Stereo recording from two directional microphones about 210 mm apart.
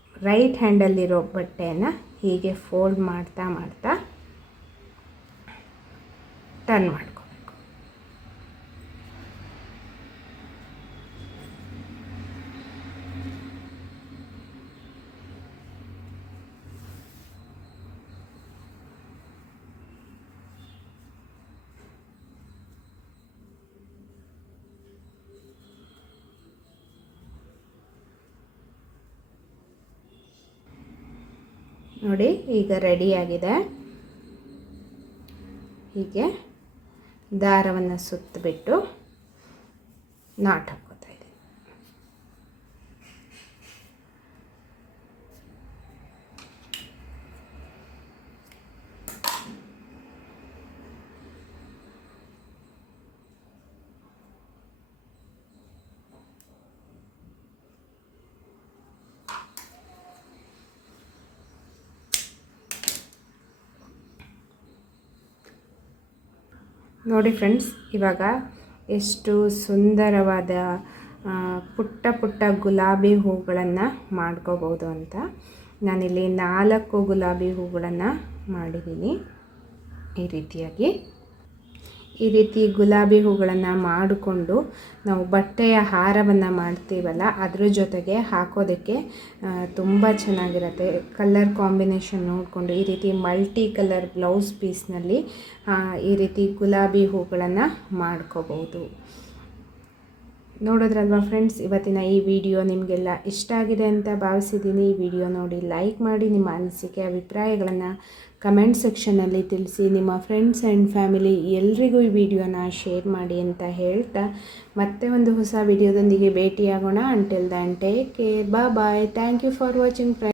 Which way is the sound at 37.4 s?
20° right (ahead or behind).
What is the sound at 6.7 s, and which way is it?
Speech, 10° right (ahead or behind).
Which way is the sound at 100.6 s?
20° right (ahead or behind).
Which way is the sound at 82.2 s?
15° right (ahead or behind).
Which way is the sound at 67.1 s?
10° right (ahead or behind).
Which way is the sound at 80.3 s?
5° right (ahead or behind).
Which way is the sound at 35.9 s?
20° right (ahead or behind).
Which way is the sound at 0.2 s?
10° right (ahead or behind).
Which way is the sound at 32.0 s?
10° right (ahead or behind).